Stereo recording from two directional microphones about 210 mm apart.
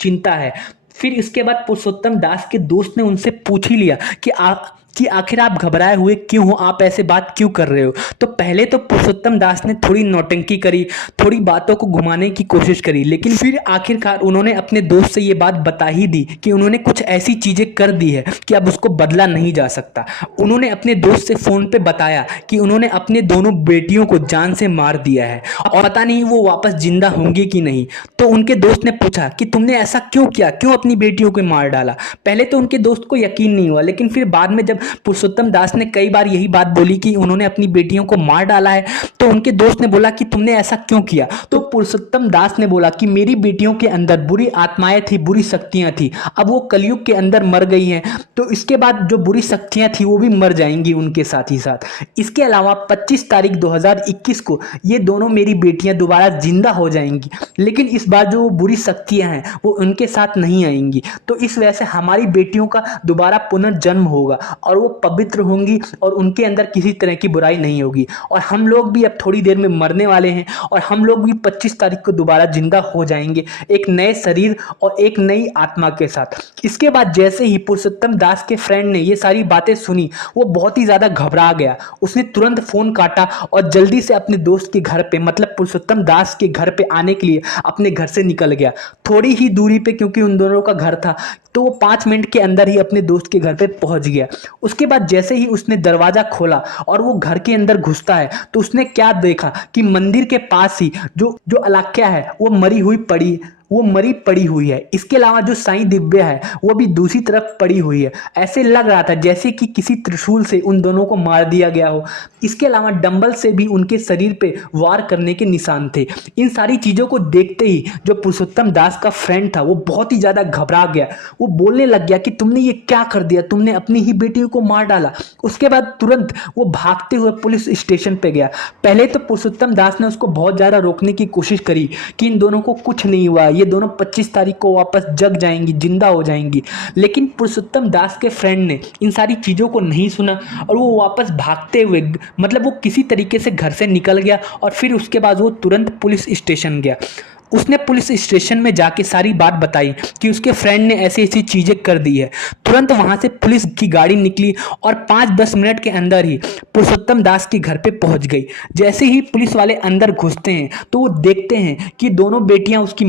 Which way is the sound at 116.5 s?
50° left (ahead or behind).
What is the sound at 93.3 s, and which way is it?
Speech, 50° left (ahead or behind).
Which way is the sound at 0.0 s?
50° left (ahead or behind).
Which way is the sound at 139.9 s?
35° left (ahead or behind).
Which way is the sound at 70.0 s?
55° left (ahead or behind).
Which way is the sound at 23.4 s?
55° left (ahead or behind).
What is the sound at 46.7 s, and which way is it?
A woman's voice, 50° left (ahead or behind).